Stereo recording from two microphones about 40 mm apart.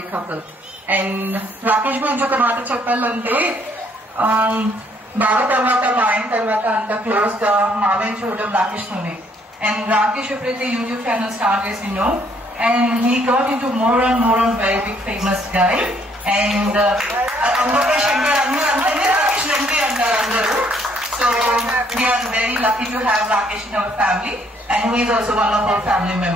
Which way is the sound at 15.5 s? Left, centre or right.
Right.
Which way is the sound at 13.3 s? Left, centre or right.
Right.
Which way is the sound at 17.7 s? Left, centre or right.
Right.